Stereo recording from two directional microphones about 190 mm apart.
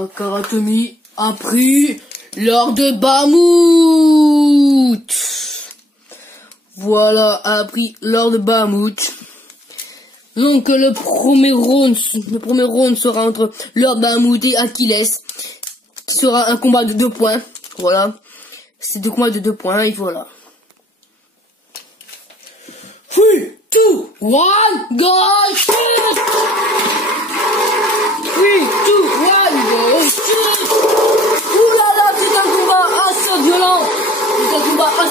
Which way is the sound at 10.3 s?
30° left (ahead or behind).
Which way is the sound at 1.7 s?
Centre (ahead or behind).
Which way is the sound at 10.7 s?
40° left (ahead or behind).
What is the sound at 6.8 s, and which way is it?
Speech, 15° left (ahead or behind).